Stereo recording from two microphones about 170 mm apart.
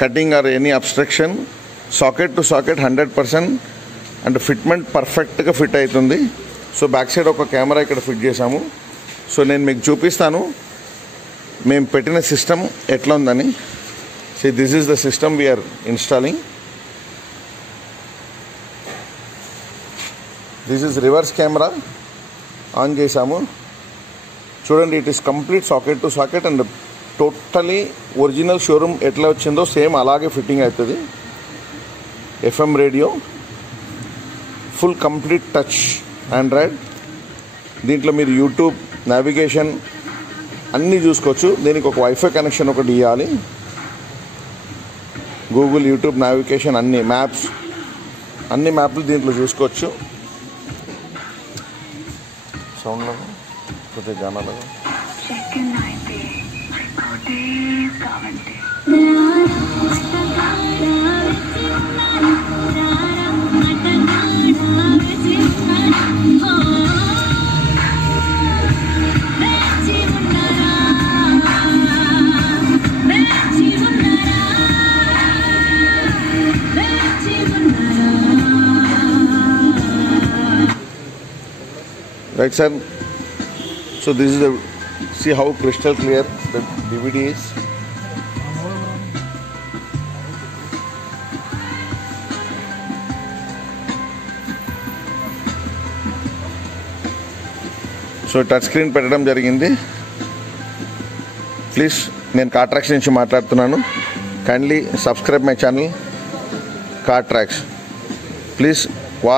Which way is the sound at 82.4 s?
5° right (ahead or behind).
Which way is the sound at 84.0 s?
Centre (ahead or behind).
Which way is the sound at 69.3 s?
75° left (ahead or behind).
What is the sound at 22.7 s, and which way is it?
A man's voice, 15° right (ahead or behind).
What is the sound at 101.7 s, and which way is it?
A man's voice, 5° right (ahead or behind).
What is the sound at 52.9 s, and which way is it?
Speech, 20° right (ahead or behind).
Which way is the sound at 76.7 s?
65° left (ahead or behind).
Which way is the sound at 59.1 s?
70° left (ahead or behind).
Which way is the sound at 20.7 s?
20° right (ahead or behind).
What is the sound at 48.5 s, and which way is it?
A man's voice, 10° right (ahead or behind).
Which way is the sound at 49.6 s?
5° left (ahead or behind).